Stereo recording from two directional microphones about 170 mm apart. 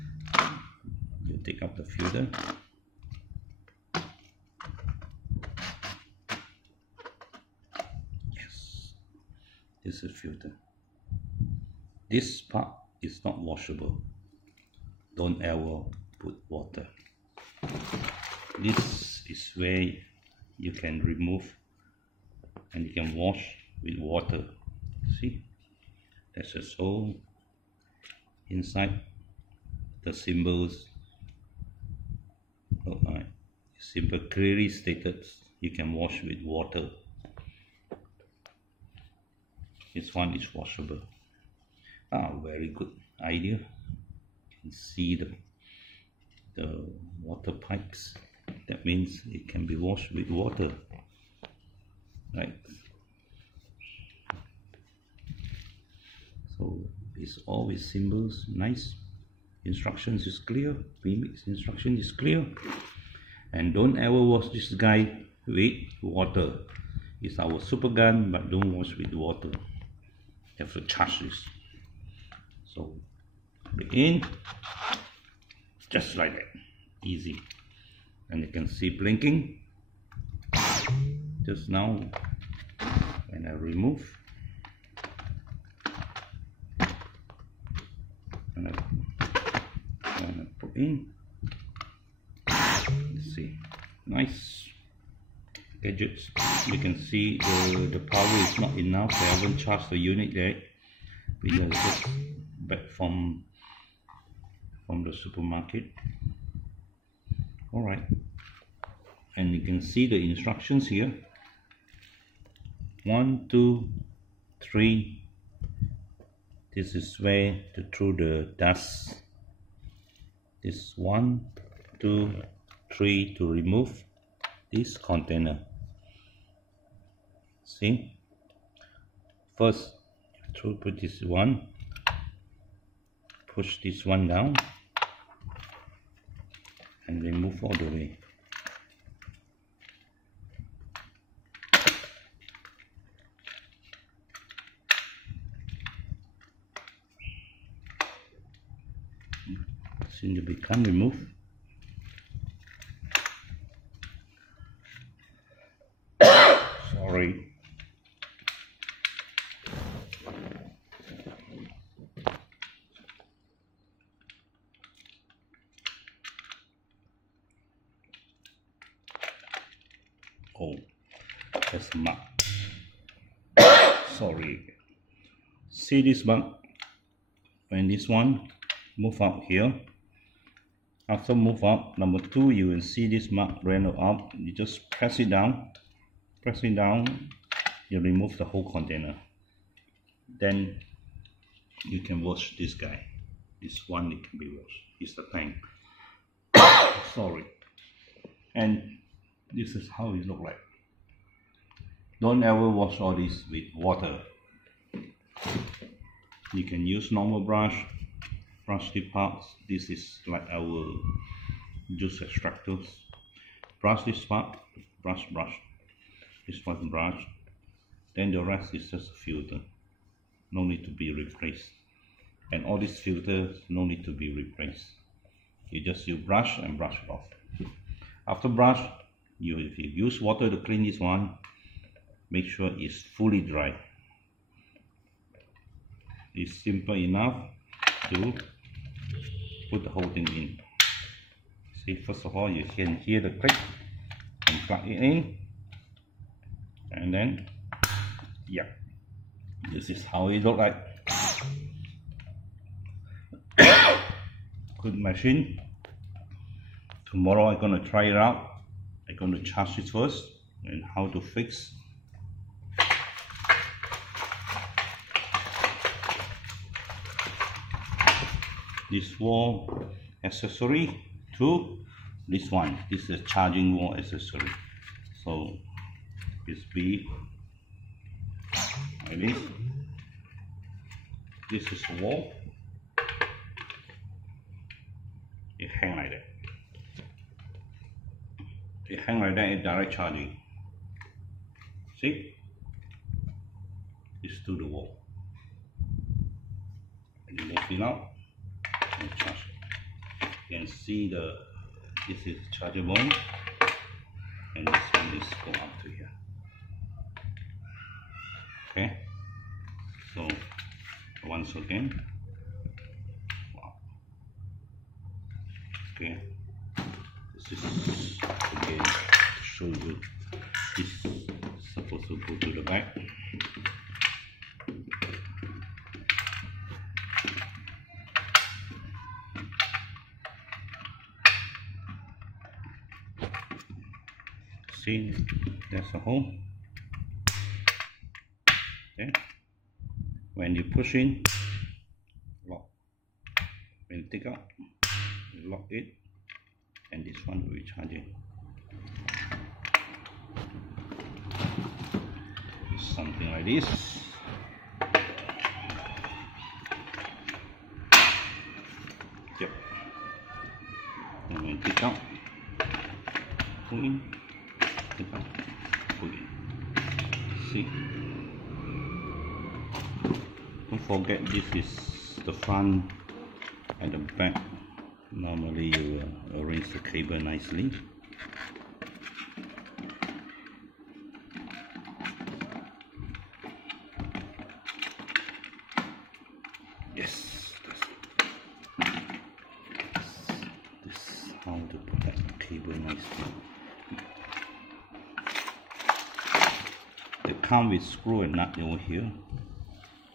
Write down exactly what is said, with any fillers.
You take out the filter. Yes, this is filter. This part is not washable. Don't ever put water. This is where you can remove and you can wash with water. See, that's a hole inside the symbols. Oh, right. Symbol clearly stated you can wash with water. This one is washable. Ah, very good idea. You can see the the water pipes. That means it can be washed with water, right? So it's all with symbols, nice. Instructions is clear, premix instruction is clear. And don't ever wash this guy with water. It's our super gun, but don't wash with water. You have to charge this. So put it in, just like that, easy. And you can see blinking. Just now, when I remove, and I, and I put in, let's see, nice gadgets. You can see the, the power is not enough. I haven't charged the unit yet because it's back from from the supermarket. Alright, and you can see the instructions here. One, two, three. This is where to throw the dust. This one, two, three to remove this container. See? First, throw put this one, push this one down, and remove all the way. Seems to be can't remove. Sorry. Oh, that's a mark. Sorry. See this mark? When this one move out here, after move up, number two, you will see this mark ran up. You just press it down, press it down, you remove the whole container. Then you can wash this guy. This one, it can be washed. It's the tank. Sorry. And this is how it looks like. Don't ever wash all this with water. You can use normal brush, brush the parts. This is like our juice extractors. Brush this part, brush, brush. This one brush. Then the rest is just a filter. No need to be replaced. And all these filters no need to be replaced. You just use brush and brush it off. After brush, you if you use water to clean this one, make sure it's fully dry. It's simple enough to put the whole thing in. See, first of all, you can hear the click and plug it in, and then yeah, this is how it looks like. Good machine. Tomorrow I'm gonna try it out. I'm gonna charge it first and how to fix. This wall accessory to this one. This is a charging wall accessory. So it's be like this. This is a wall. It hang like that. It hang like that in direct charging. See? It's to the wall. And you lift it out and charge it. You can see the this is chargeable, and this one is go up to here. Okay. So once again. Wow. Okay. This is again to show you. This is supposed to go to the back. See, there's a hole. Okay. When you push in, lock. When you take out, you lock it, and this one will be charging. Something like this. Yep. And when you take out, pull in. Take out, pull in. See? Don't forget, this is the front and the back. Normally you uh, arrange the cable nicely. Yes, that's this is how to protect the cable nicely. They come with screw and nut over here.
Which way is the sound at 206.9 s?
40° right (ahead or behind).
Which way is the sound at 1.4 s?
70° right (ahead or behind).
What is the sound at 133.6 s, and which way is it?
Speech, 60° right (ahead or behind).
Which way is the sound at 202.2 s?
30° right (ahead or behind).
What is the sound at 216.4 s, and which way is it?
Speech, 40° right (ahead or behind).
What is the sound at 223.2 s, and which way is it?
Speech, 40° right (ahead or behind).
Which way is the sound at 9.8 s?
70° right (ahead or behind).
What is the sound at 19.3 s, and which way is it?
Speech, 50° right (ahead or behind).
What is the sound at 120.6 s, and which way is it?
Speech, 65° right (ahead or behind).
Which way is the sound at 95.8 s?
45° right (ahead or behind).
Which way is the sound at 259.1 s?
35° right (ahead or behind).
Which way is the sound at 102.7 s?
45° right (ahead or behind).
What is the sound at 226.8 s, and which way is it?
Speech, 30° right (ahead or behind).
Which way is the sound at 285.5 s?
35° right (ahead or behind).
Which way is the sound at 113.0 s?
60° right (ahead or behind).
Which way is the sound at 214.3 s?
35° right (ahead or behind).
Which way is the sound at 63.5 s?
60° right (ahead or behind).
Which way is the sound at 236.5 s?
45° right (ahead or behind).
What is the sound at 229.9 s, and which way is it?
Speech, 40° right (ahead or behind).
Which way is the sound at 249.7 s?
45° right (ahead or behind).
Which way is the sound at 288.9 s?
30° right (ahead or behind).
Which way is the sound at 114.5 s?
65° right (ahead or behind).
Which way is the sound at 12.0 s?
70° right (ahead or behind).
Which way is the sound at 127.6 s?
60° right (ahead or behind).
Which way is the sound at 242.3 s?
35° right (ahead or behind).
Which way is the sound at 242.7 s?
45° right (ahead or behind).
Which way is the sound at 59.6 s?
60° right (ahead or behind).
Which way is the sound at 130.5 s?
60° right (ahead or behind).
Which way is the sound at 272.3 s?
40° right (ahead or behind).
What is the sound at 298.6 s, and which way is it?
Computer keyboard, centre (ahead or behind).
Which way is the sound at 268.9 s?
35° right (ahead or behind).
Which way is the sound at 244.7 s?
45° right (ahead or behind).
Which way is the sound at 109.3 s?
45° right (ahead or behind).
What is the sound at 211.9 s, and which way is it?
Speech, 35° right (ahead or behind).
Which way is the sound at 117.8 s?
65° right (ahead or behind).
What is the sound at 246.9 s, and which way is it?
Speech, 45° right (ahead or behind).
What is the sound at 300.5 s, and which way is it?
Speech, 40° right (ahead or behind).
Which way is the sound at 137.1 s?
60° right (ahead or behind).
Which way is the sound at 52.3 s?
55° right (ahead or behind).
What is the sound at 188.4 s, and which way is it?
Speech, 50° right (ahead or behind).